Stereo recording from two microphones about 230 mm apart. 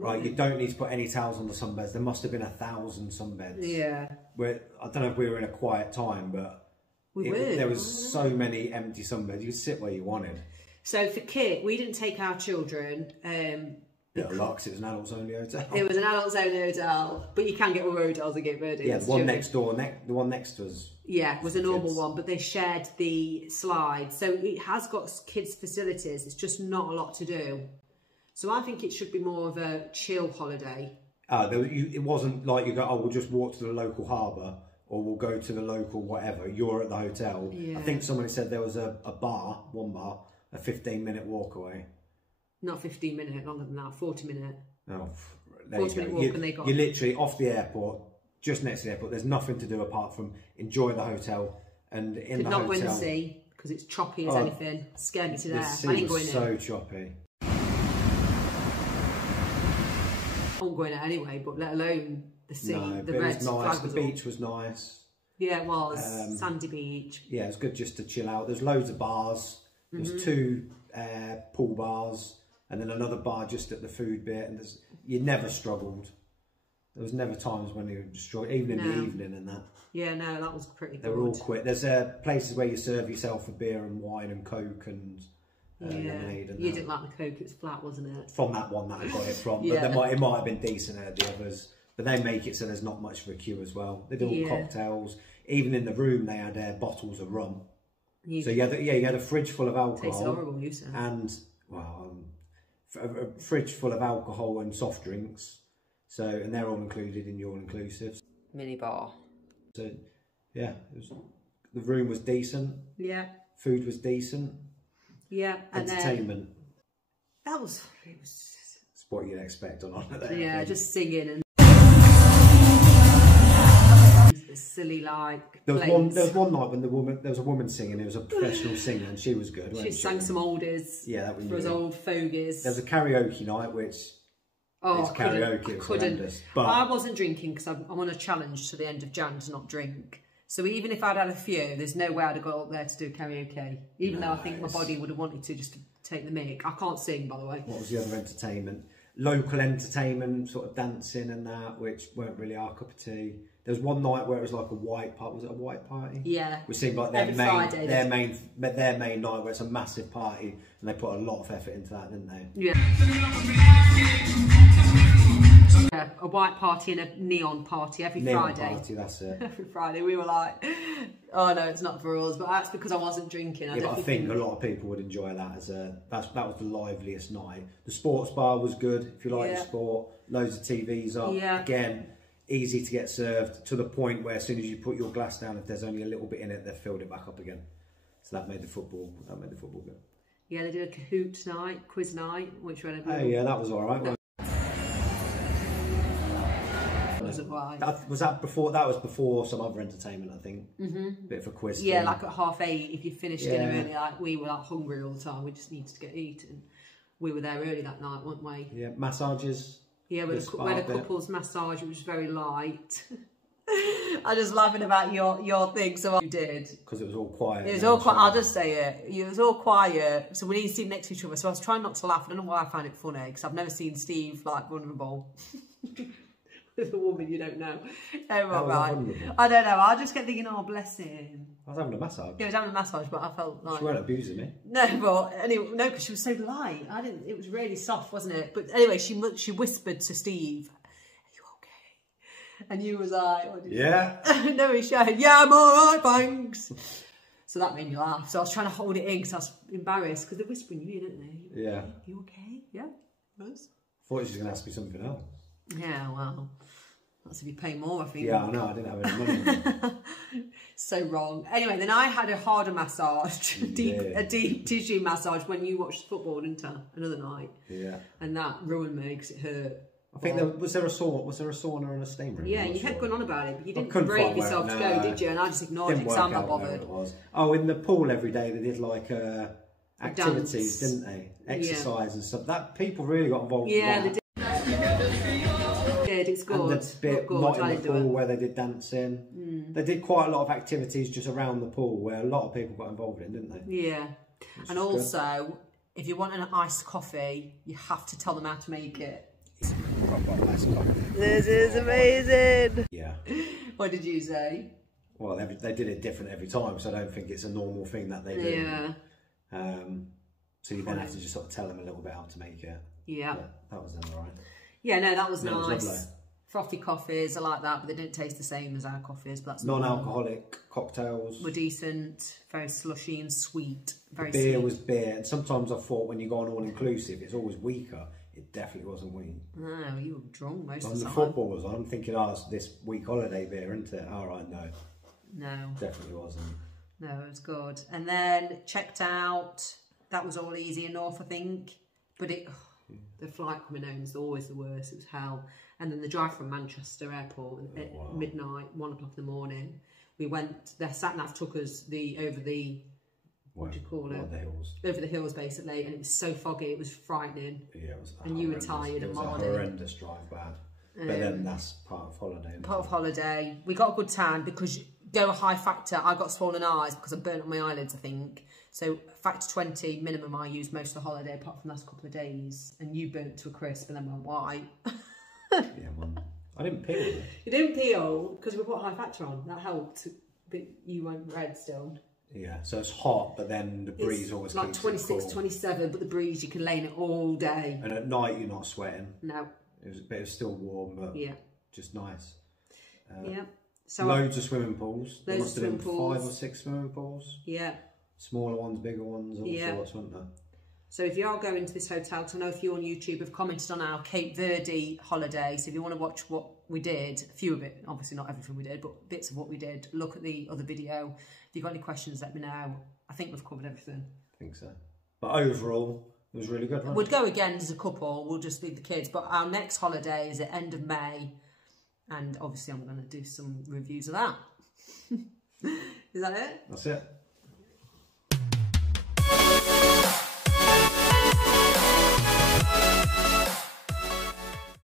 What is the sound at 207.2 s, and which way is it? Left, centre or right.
Speech, centre.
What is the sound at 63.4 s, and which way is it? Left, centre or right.
Speech, centre.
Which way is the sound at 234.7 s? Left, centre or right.
Centre.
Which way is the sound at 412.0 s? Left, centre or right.
Centre.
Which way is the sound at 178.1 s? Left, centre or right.
Centre.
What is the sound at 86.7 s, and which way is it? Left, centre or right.
Speech, centre.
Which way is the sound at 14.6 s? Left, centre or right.
Centre.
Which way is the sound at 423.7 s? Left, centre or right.
Centre.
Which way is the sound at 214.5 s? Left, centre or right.
Centre.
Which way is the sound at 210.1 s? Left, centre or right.
Centre.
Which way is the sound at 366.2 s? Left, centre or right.
Centre.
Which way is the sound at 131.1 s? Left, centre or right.
Centre.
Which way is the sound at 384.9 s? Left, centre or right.
Centre.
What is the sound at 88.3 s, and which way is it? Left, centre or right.
Speech, centre.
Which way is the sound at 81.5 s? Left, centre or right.
Centre.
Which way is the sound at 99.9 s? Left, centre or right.
Centre.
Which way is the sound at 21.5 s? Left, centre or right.
Centre.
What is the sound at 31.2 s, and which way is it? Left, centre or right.
A man's voice, centre.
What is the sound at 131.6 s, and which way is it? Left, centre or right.
Speech, centre.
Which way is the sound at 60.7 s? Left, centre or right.
Centre.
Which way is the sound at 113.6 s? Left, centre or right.
Centre.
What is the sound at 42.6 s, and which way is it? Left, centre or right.
A woman's voice, centre.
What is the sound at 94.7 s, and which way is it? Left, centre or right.
Speech, centre.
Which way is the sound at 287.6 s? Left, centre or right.
Centre.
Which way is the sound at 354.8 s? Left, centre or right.
Centre.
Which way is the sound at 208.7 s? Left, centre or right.
Centre.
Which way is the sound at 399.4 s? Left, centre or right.
Centre.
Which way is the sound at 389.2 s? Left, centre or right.
Centre.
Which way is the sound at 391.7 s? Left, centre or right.
Centre.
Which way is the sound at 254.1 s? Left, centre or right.
Centre.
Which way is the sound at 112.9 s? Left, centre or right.
Centre.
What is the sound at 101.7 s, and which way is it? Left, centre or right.
Speech, centre.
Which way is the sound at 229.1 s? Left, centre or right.
Centre.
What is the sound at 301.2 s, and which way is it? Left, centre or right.
Speech, centre.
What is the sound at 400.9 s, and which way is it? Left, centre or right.
Speech, centre.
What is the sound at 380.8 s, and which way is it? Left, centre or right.
Speech, centre.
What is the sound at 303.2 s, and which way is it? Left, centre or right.
Speech, centre.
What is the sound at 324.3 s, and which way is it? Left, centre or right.
Speech, centre.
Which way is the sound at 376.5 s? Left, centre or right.
Centre.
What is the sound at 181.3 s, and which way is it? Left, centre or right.
Speech, centre.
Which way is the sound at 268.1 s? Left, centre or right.
Centre.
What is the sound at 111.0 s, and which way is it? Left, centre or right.
Speech, centre.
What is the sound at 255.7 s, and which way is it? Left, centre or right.
Speech, centre.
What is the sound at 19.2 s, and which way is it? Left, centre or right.
Speech, centre.